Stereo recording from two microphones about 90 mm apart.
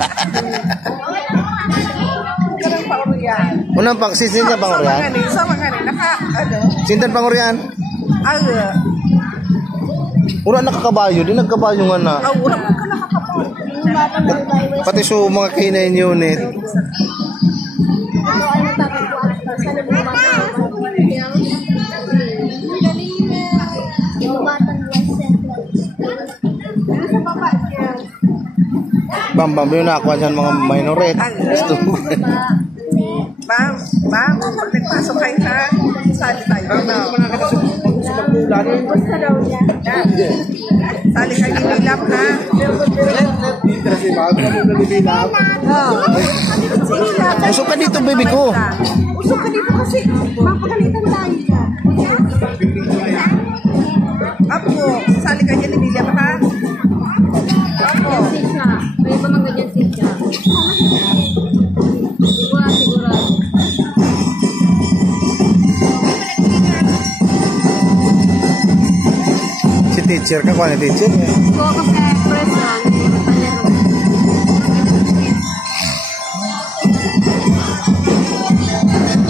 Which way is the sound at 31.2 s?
30° left (ahead or behind).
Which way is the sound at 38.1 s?
20° left (ahead or behind).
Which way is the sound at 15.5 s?
10° right (ahead or behind).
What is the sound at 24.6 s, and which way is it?
Music, 15° right (ahead or behind).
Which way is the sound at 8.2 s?
20° left (ahead or behind).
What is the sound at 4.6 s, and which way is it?
Speech, 10° left (ahead or behind).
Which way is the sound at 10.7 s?
5° left (ahead or behind).